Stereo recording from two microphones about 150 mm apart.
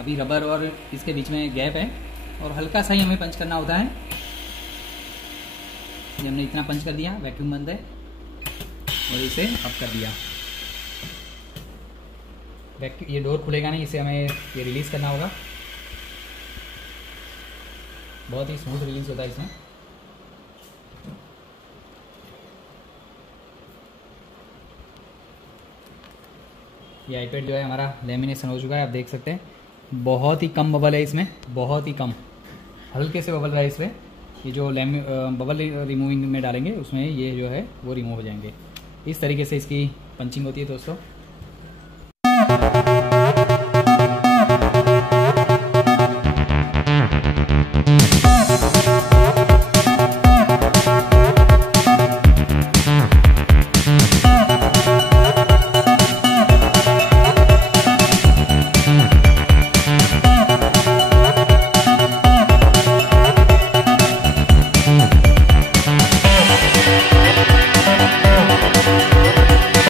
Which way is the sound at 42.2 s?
Centre (ahead or behind).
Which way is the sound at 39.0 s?
35° left (ahead or behind).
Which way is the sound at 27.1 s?
40° left (ahead or behind).